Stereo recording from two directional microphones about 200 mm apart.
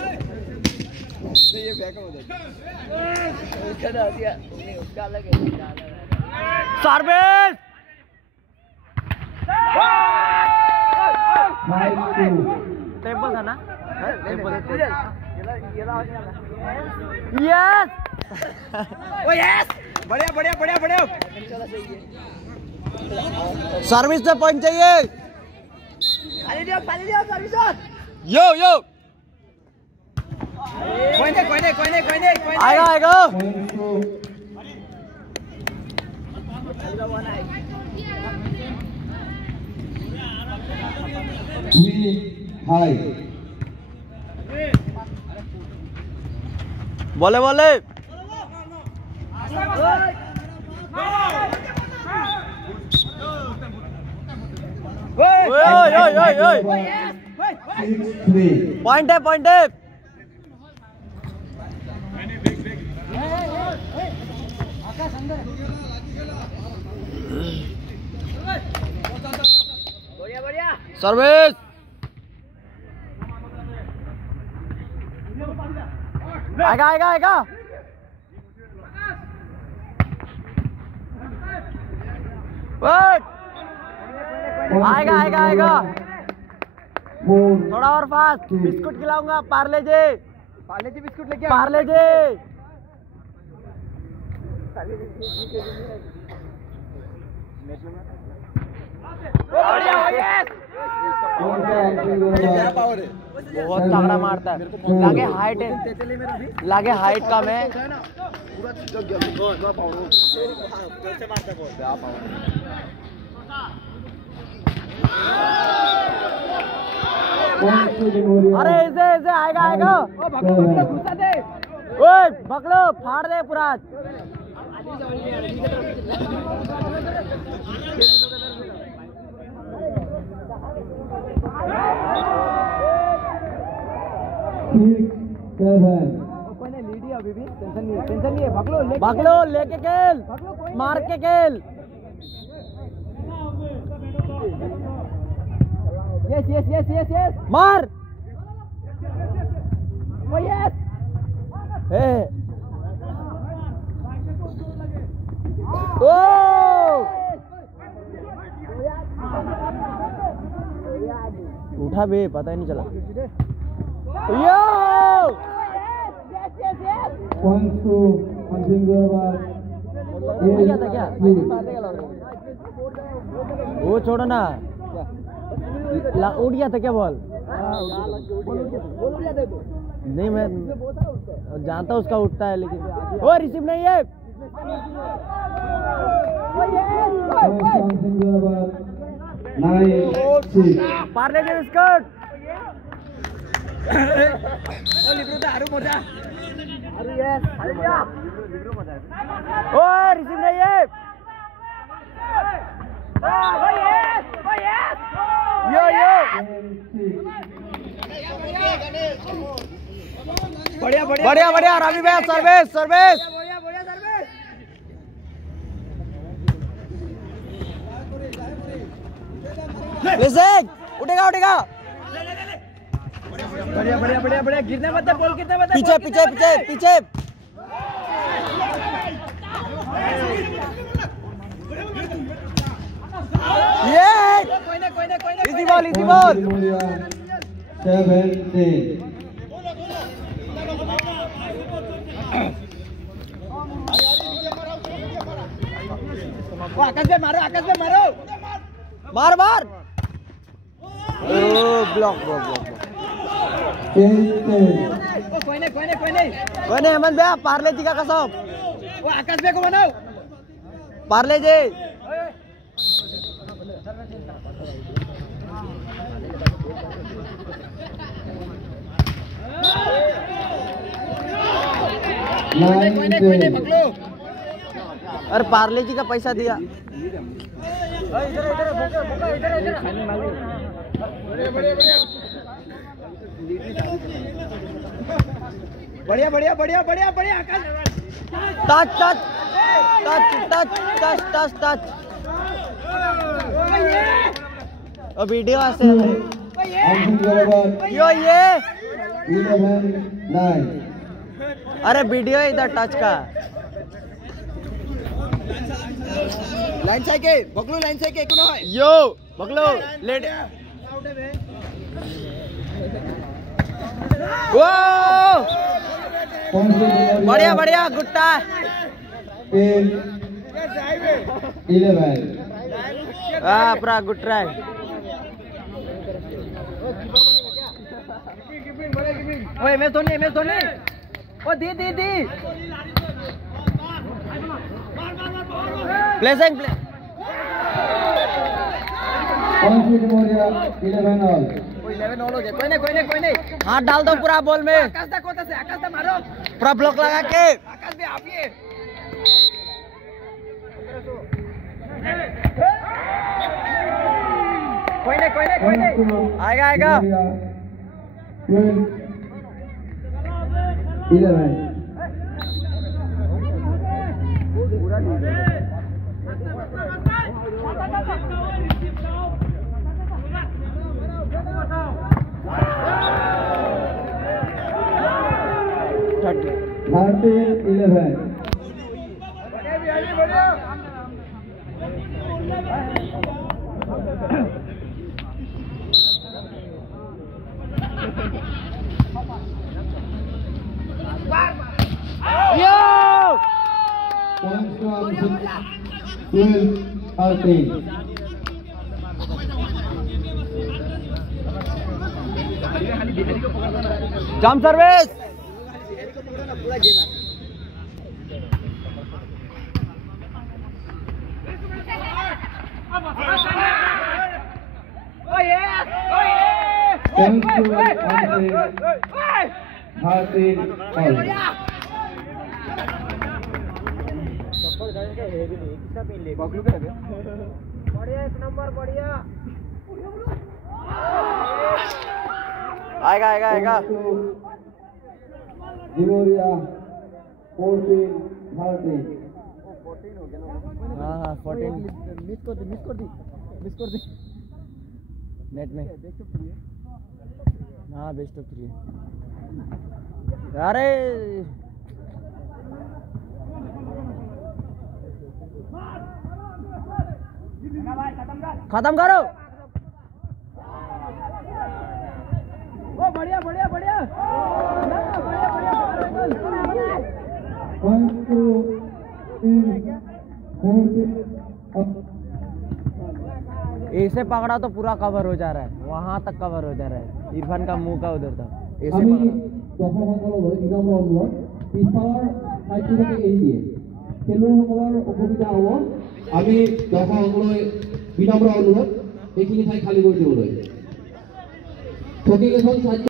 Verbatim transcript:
ये फेंका उधर करा दिया नहीं उसका अलग है सर्विस टेबल था ना टेबल यस ओ यस बढ़िया बढ़िया बढ़िया बढ़िया सर्विस पे पॉइंट चाहिए खाली दियो खाली दियो सर्विस यो यो कोई नहीं कोई नहीं कोई नहीं कोई नहीं कोई नहीं आएगा आएगा हाय बोले बोले पॉइंट है पॉइंट है बढ़िया बढ़िया सर्विस आएगा आएगा आएगा आएगा आएगा आएगा थोड़ा और फास्ट बिस्कुट खिलाऊंगा पार्ले जी पार्ले जी बिस्कुट लेके पार्ले जी बहुत तगड़ा मारता है लागे हाइट है लागे हाइट कम है अरे ऐसे ऐसे आएगा आएगा ओए पकड़ो फाड़ दे पूरा कोई नहीं लीड है अभी भी टेंशन नहीं है टेंशन नहीं है भाग लो भाग लो लेके खेल मार के खेल yes yes yes yes yes मार ओ यस ए ओ उठा बे पता ही नहीं चला यो yes yes yes point two अंजिंगरबाद ये क्या था क्या वो छोड़ो ना उड़ गया था क्या बॉल नहीं मैं जानता उसका उठता है लेकिन वो रिसीव नहीं है पार्ले जी बिस्कुट ओ रिसीव नहीं है यो यो बढ़िया बढ़िया बढ़िया बढ़िया रामी भैया सर्विस सर्विस बढ़िया बढ़िया सर्विस लिसेक उठेगा उठेगा बढ़िया बढ़िया बढ़िया बढ़िया गिरने मत दे बॉल कितने मत दे पीछे पीछे पीछे पीछे ये कोई ना कोई ना कोई ना easy ball easy ball seventeen वो आकाश में मारो आकाश में मारो मार मार ओ ब्लॉक ब्लॉक ब्लॉक कोई नहीं कोई नहीं कोई नहीं कोई नहीं अमन भैया पार्ले जी का कसम वो आकाश में को बनाओ पार्ले जी अरे पार्ले जी का पैसा दिया। बढ़िया बढ़िया बढ़िया बढ़िया बढ़िया touch touch touch touch touch touch touch video ऐसे यो ये अरे वीडियो इधर टच का लाइन साइड के बगलो लाइन साइड के कोनो है यो बगलो लेट वो बढ़िया बढ़िया गुट्टा हाँ पूरा गुट्टा है ओए मैं तो नहीं मैं तो नहीं ओ दी दी दी placing play eleven all eleven all हो गया कोई नहीं कोई नहीं कोई नहीं हाथ डाल दो पूरा बॉल में आकाश दा कोता से आकाश दा मारो पूरा ब्लॉक लगा के आकाश भी आप ये कोई नहीं कोई नहीं कोई नहीं आएगा आएगा इलेवन थर्टीन इलेवन यो जंप सर्विस बढ़िया एक नंबर बढ़िया आएगा आएगा आएगा फोर्टीन थर्टीन हाँ हाँ फोर्टीन मिस कर दी मिस कर दी मिस कर दी नेट में हाँ बेस्ट ऑफ थ्री अरे खत्म करो ओ बढ़िया बढ़िया बढ़िया बढ़िया बढ़िया वन टू ऐसे पकड़ा तो पूरा कवर हो जा रहा है वहां तक कवर हो जा रहा है इरफान का मुंह का उधर था ऐसे पकड़ा আমি দৰ্শকসকললৈ বিনম্ৰ অনুৰোধ এইখিনি ঠাই খালী কৰি দিবলৈ।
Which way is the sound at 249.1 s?
20° left (ahead or behind).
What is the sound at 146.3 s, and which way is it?
Speech, 25° left (ahead or behind).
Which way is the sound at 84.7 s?
Centre (ahead or behind).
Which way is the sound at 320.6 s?
55° left (ahead or behind).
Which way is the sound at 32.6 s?
5° left (ahead or behind).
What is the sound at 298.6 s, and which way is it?
Chatter, 55° left (ahead or behind).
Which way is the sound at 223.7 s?
60° left (ahead or behind).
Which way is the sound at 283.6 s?
40° left (ahead or behind).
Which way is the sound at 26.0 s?
50° left (ahead or behind).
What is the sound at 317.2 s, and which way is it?
A man's voice, 5° left (ahead or behind).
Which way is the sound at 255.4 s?
40° left (ahead or behind).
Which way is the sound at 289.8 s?
40° left (ahead or behind).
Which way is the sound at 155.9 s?
5° left (ahead or behind).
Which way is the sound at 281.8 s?
45° left (ahead or behind).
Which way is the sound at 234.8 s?
45° left (ahead or behind).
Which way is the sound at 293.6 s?
45° left (ahead or behind).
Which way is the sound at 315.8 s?
50° left (ahead or behind).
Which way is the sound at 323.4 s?
5° left (ahead or behind).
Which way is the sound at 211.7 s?
5° right (ahead or behind).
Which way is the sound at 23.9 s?
15° right (ahead or behind).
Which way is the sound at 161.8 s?
Centre (ahead or behind).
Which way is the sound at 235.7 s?
Centre (ahead or behind).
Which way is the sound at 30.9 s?
60° left (ahead or behind).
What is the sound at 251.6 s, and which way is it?
A man's voice, 30° left (ahead or behind).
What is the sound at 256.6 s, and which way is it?
Speech, 15° left (ahead or behind).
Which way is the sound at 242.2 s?
35° left (ahead or behind).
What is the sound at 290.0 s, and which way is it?
Speech, 20° left (ahead or behind).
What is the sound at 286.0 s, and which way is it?
Speech, 40° left (ahead or behind).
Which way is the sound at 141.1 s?
5° left (ahead or behind).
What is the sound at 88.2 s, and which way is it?
Speech, 5° right (ahead or behind).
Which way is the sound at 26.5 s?
35° left (ahead or behind).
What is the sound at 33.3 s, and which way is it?
Speech, 60° left (ahead or behind).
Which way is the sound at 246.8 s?
35° left (ahead or behind).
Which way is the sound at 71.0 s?
10° right (ahead or behind).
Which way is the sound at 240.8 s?
45° left (ahead or behind).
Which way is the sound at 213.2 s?
55° left (ahead or behind).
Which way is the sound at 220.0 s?
20° left (ahead or behind).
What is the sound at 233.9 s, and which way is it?
Speech, 10° left (ahead or behind).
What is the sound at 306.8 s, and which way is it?
Speech, 35° left (ahead or behind).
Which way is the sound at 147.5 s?
5° left (ahead or behind).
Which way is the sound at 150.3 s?
30° left (ahead or behind).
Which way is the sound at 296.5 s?
40° left (ahead or behind).